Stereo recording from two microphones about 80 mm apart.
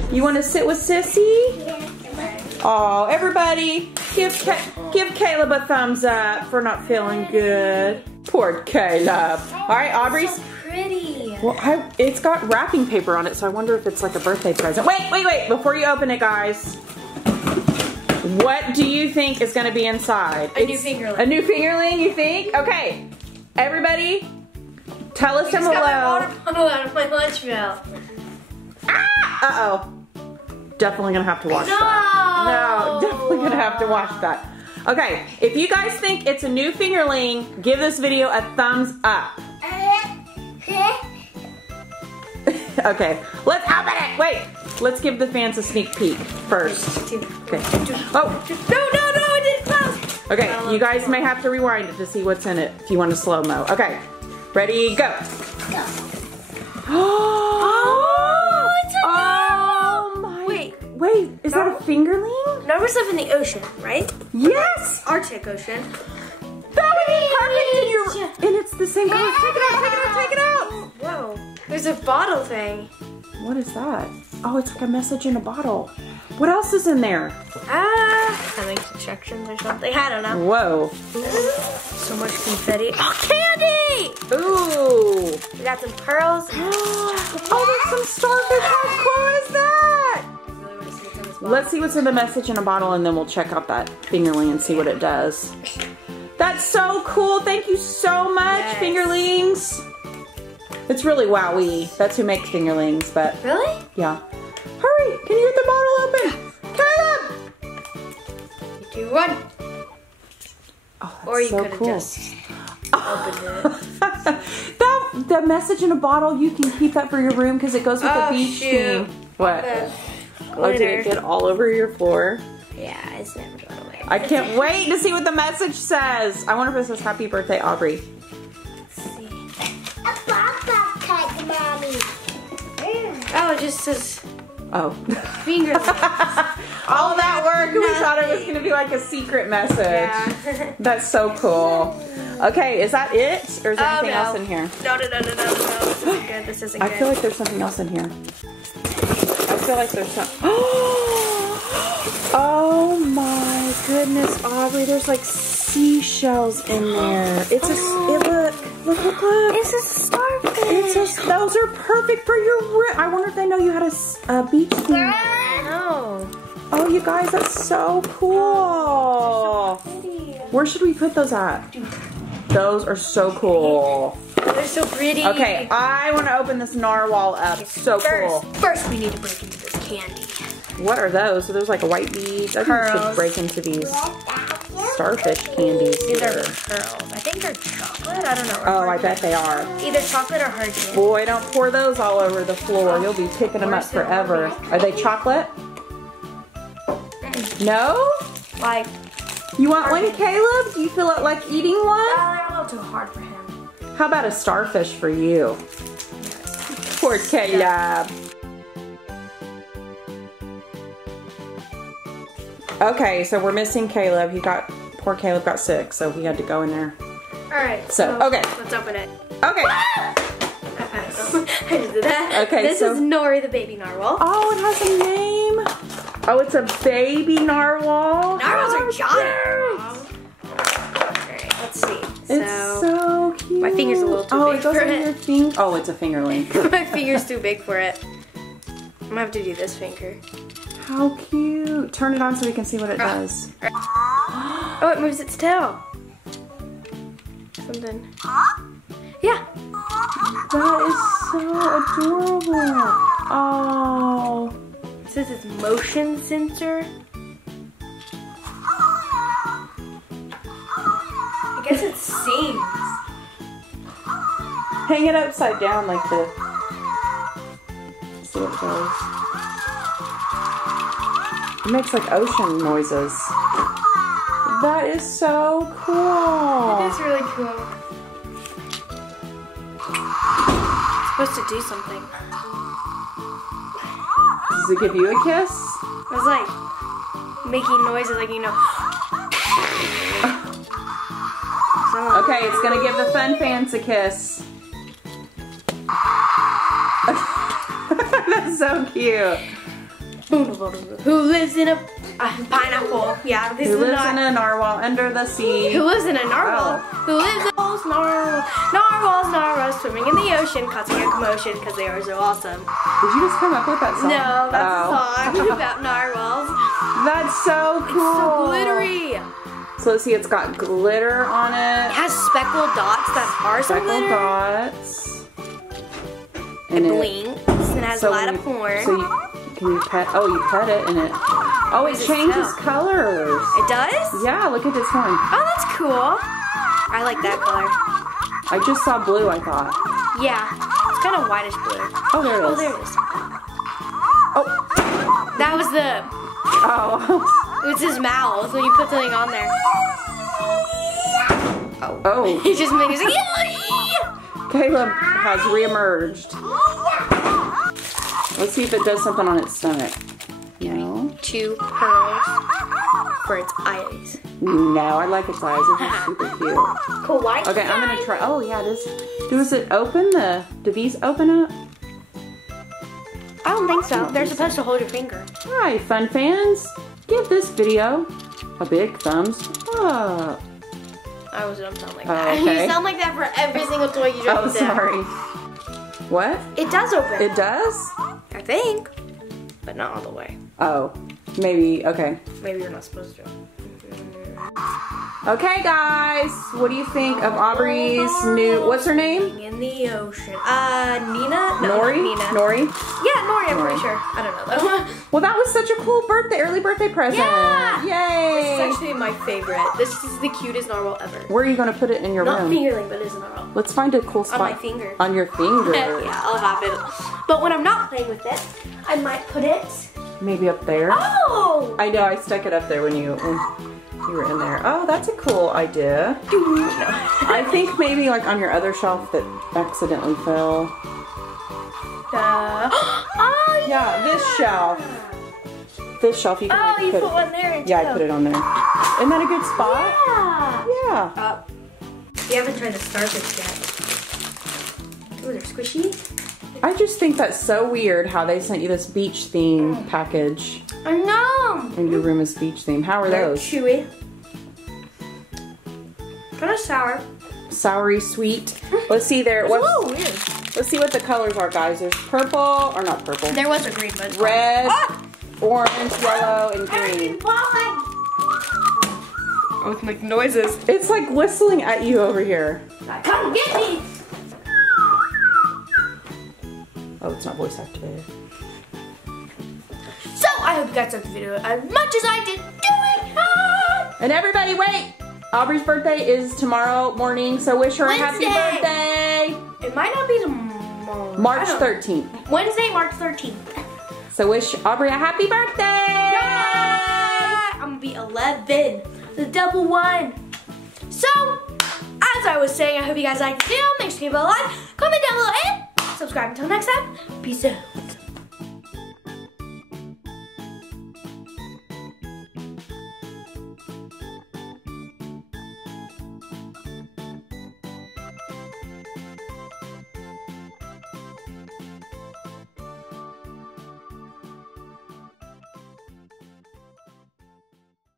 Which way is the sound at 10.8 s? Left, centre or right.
Centre.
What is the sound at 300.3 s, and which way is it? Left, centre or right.
A woman's voice, centre.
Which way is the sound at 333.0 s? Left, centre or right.
Centre.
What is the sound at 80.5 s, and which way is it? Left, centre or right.
Speech, centre.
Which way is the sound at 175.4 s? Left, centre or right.
Centre.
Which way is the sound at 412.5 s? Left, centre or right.
Right.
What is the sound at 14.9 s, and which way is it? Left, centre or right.
A woman's voice, centre.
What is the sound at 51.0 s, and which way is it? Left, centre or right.
A child's voice, centre.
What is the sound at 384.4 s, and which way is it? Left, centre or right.
Music, centre.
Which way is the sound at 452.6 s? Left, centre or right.
Centre.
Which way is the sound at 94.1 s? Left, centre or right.
Centre.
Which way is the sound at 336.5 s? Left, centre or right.
Centre.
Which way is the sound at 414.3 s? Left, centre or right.
Centre.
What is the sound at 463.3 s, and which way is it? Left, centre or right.
Speech, centre.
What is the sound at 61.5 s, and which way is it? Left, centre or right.
A child's voice, centre.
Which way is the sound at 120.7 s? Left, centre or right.
Left.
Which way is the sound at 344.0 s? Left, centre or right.
Centre.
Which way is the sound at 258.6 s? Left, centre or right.
Right.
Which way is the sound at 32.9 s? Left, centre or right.
Right.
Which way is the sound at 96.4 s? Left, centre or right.
Centre.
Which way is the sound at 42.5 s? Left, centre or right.
Right.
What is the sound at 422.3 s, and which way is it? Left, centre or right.
Speech, centre.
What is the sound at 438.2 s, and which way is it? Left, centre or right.
Speech, centre.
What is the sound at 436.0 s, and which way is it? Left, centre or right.
Speech, centre.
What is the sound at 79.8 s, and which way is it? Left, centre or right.
Speech, centre.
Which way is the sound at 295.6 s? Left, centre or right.
Centre.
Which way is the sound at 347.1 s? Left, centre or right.
Centre.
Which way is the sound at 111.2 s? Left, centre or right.
Centre.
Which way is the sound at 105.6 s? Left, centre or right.
Centre.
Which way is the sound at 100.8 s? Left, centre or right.
Centre.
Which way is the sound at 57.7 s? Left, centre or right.
Centre.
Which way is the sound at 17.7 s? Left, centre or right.
Centre.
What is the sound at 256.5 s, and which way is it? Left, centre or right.
Speech, centre.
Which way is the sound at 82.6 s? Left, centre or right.
Right.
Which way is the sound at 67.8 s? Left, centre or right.
Centre.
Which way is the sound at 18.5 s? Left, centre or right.
Centre.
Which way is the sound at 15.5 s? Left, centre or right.
Centre.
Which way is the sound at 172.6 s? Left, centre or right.
Centre.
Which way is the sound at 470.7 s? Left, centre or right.
Centre.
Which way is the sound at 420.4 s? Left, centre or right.
Right.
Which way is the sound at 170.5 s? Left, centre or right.
Centre.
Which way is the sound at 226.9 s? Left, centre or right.
Centre.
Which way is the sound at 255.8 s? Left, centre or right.
Centre.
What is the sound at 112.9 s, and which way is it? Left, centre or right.
Speech, centre.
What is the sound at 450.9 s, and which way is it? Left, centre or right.
Speech, centre.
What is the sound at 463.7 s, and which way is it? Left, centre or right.
Speech, right.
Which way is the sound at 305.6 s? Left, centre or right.
Centre.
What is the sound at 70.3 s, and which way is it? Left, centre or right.
A child's voice, centre.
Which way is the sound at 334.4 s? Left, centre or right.
Centre.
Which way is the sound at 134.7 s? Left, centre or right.
Right.